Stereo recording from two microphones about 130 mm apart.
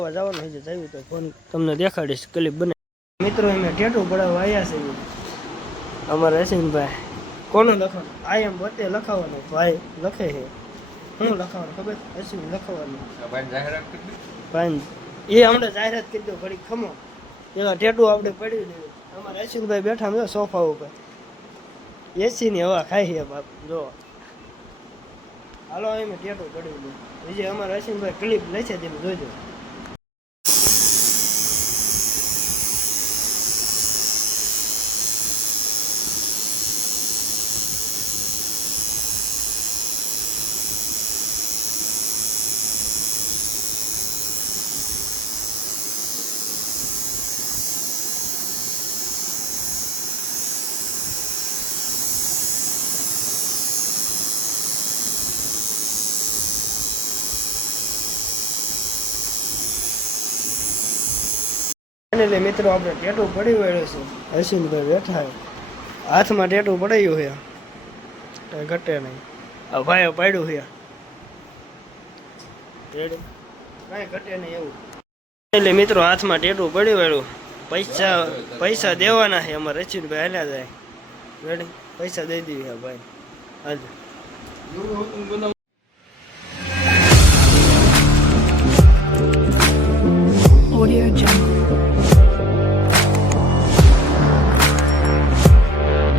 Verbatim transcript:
જવાનું છે જાય તો ફોન તમને દેખાડીશ ક્લિપ બને મિત્રો અમે ટેટુ પડાવવા આવ્યા છે અમારા હસીનભાઈ કોનું લખવાનું આઈ એમ પોતે લખાવાનું ભાઈ લખે છે હું લખાવાનું ખબર હસીન લખાવાનું ભાઈ એ હમણાં જાહેરાત કરી દો ઘડી ખમો એવા ટેટુ આપણે પડી દેવું અમારા હસીનભાઈ બેઠા જો સોફા ઉપર એસી ની હવા ખાઈ છે બાપ જો હાલો એમ ટેટુ પડી દઉં બીજે અમારા હસીનભાઈ ક્લિપ લે છે તેમ જોજો એટલે મિત્રો આપણે ટેટુ પડી વળ્યો છે હસીનભાઈ બેઠા હાથમાં ટેટુ પડાયું છે કઈ ઘટે નહીં આ ભાઈએ પાડ્યું છે કઈ ઘટે નહીં એવું એટલે મિત્રો હાથમાં ટેટુ પડી વળ્યું પૈસા પૈસા દેવાના છે અમારે હસીનભાઈ હાલ્યા જાય રેડી પૈસા દઈ દીધી ભાઈ આજે Audio Jungle.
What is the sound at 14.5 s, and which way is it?
Speech, 10° left (ahead or behind).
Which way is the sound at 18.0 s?
15° left (ahead or behind).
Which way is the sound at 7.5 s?
5° right (ahead or behind).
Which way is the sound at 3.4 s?
20° left (ahead or behind).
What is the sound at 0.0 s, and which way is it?
Speech, 20° left (ahead or behind).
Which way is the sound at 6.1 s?
20° left (ahead or behind).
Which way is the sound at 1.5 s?
Centre (ahead or behind).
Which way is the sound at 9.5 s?
30° left (ahead or behind).